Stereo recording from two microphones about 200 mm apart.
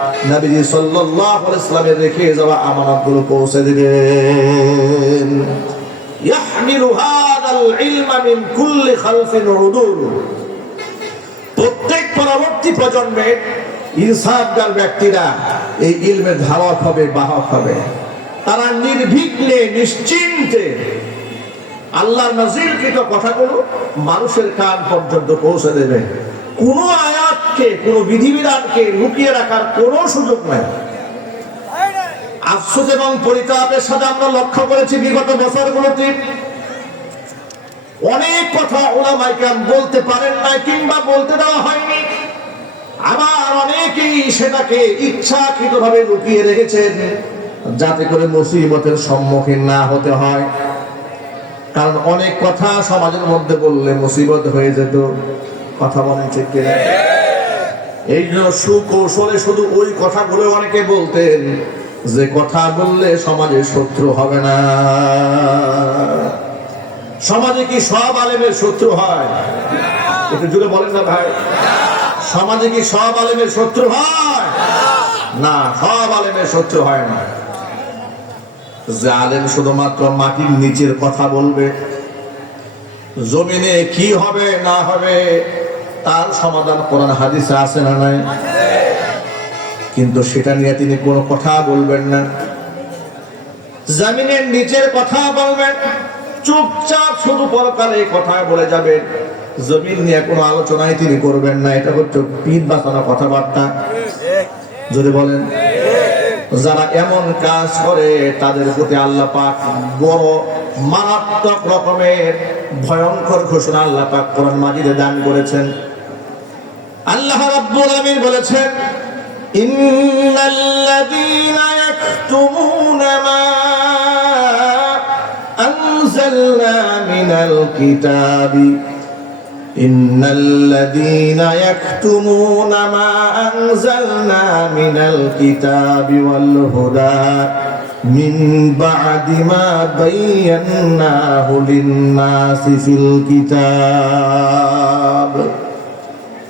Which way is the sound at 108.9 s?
40° right (ahead or behind).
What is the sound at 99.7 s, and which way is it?
A man's voice, 40° right (ahead or behind).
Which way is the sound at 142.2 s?
40° right (ahead or behind).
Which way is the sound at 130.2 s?
40° right (ahead or behind).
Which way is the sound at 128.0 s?
40° right (ahead or behind).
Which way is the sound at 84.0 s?
40° right (ahead or behind).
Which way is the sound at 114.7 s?
40° right (ahead or behind).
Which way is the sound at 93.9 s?
40° right (ahead or behind).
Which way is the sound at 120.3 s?
40° right (ahead or behind).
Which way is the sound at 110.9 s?
40° right (ahead or behind).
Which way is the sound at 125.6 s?
40° right (ahead or behind).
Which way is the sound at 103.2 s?
40° right (ahead or behind).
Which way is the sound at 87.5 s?
40° right (ahead or behind).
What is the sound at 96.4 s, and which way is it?
A man's voice, 40° right (ahead or behind).